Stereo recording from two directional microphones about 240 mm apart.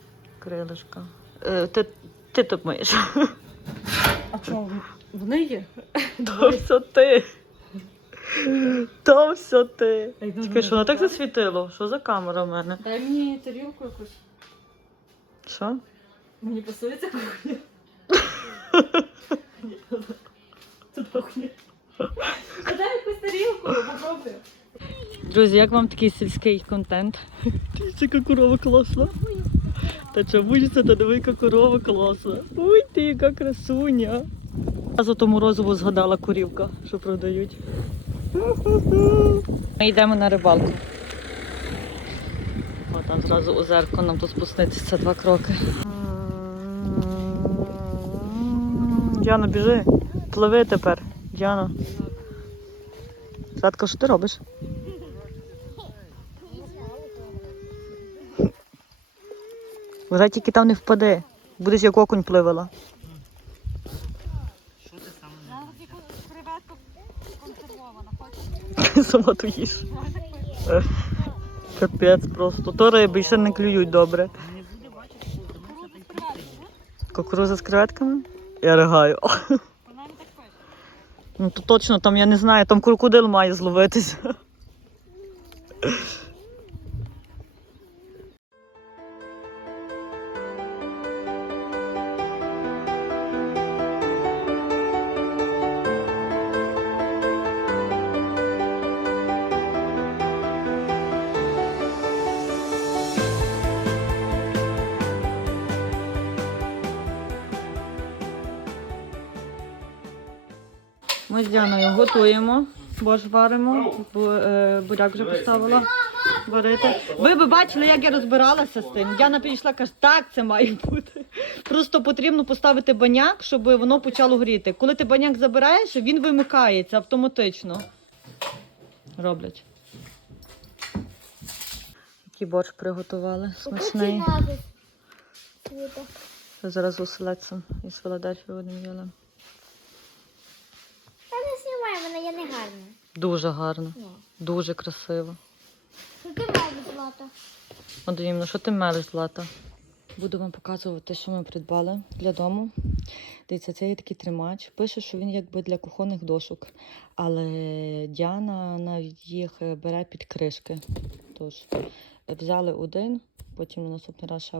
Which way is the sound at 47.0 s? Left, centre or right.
Centre.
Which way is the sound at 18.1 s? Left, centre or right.
Centre.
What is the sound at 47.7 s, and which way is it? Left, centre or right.
Livestock, centre.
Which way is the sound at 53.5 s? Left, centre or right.
Centre.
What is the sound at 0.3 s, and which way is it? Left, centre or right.
Speech, centre.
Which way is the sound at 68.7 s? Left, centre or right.
Centre.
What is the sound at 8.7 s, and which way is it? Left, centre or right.
Speech, centre.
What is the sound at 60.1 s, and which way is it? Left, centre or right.
Speech, centre.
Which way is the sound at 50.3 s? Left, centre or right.
Centre.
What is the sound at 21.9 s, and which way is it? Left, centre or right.
Speech, centre.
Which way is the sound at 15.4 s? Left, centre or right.
Centre.